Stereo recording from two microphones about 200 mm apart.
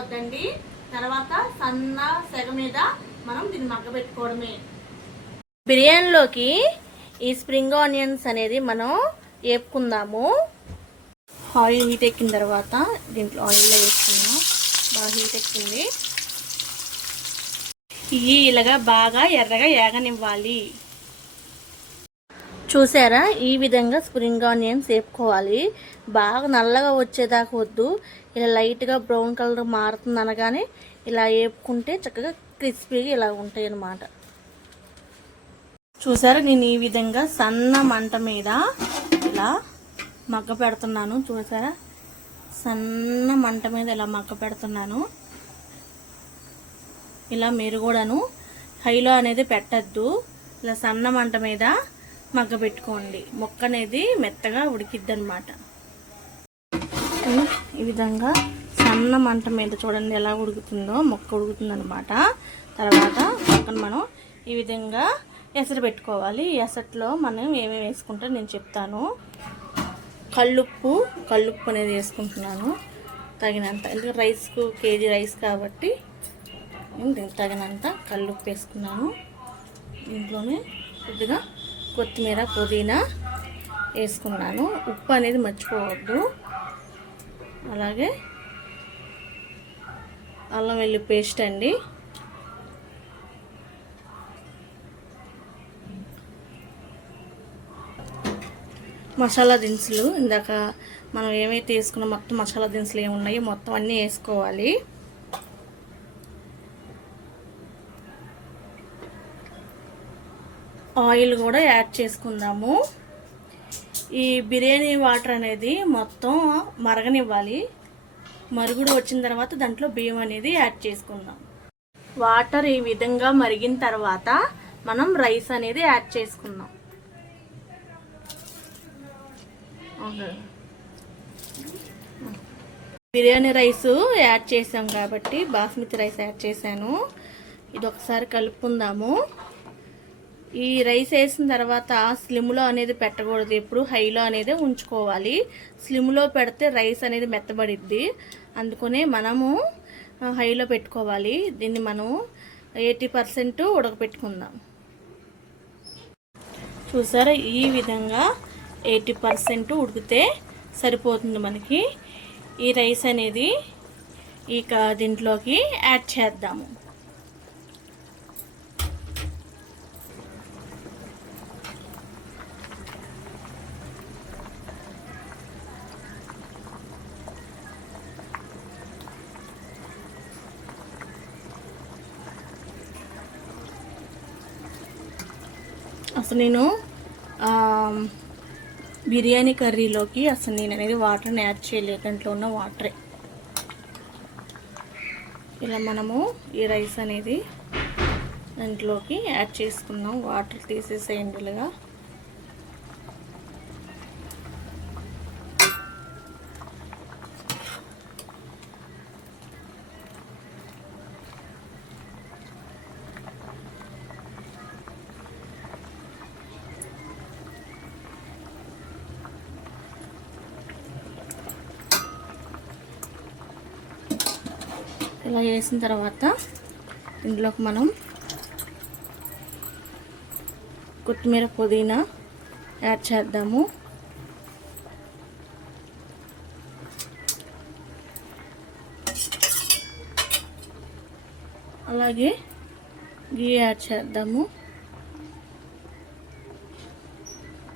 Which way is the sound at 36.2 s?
15° right (ahead or behind).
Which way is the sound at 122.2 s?
5° right (ahead or behind).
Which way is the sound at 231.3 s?
30° right (ahead or behind).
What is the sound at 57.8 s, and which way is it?
A woman's voice, 15° right (ahead or behind).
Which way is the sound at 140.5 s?
40° right (ahead or behind).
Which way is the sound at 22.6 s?
10° left (ahead or behind).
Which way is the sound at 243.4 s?
30° right (ahead or behind).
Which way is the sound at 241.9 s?
30° right (ahead or behind).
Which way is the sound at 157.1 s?
25° right (ahead or behind).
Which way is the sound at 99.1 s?
35° right (ahead or behind).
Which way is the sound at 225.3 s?
35° right (ahead or behind).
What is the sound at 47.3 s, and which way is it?
A woman's voice, 30° right (ahead or behind).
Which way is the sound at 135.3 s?
35° right (ahead or behind).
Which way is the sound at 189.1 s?
25° right (ahead or behind).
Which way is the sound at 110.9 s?
40° right (ahead or behind).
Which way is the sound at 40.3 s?
20° right (ahead or behind).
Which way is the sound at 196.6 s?
35° right (ahead or behind).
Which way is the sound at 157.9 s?
25° right (ahead or behind).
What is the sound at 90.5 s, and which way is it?
A woman's voice, 35° right (ahead or behind).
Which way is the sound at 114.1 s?
40° right (ahead or behind).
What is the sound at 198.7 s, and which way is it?
Speech, 30° right (ahead or behind).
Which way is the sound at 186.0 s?
30° right (ahead or behind).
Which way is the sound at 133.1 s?
35° right (ahead or behind).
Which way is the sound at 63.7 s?
20° right (ahead or behind).